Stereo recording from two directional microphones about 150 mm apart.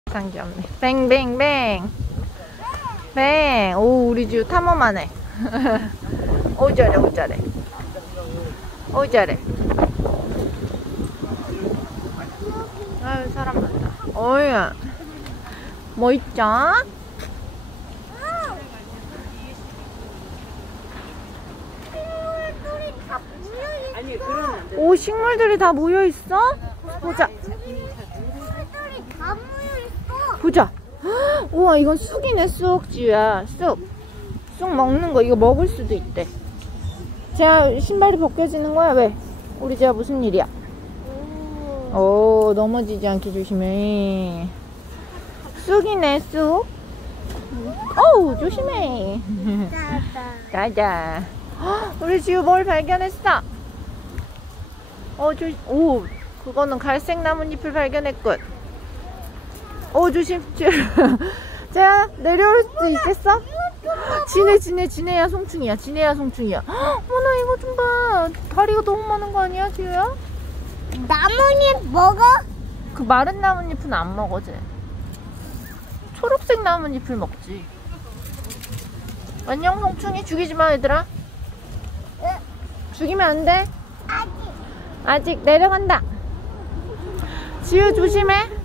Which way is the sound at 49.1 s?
15° right (ahead or behind).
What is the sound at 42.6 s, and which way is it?
Speech, 40° right (ahead or behind).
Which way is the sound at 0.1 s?
Centre (ahead or behind).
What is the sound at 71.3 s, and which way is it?
A child's voice, 40° right (ahead or behind).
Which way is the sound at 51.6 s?
5° left (ahead or behind).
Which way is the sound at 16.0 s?
10° right (ahead or behind).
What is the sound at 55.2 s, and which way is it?
Speech, 5° right (ahead or behind).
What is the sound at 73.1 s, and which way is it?
Speech, 5° left (ahead or behind).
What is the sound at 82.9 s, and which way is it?
Speech, 10° right (ahead or behind).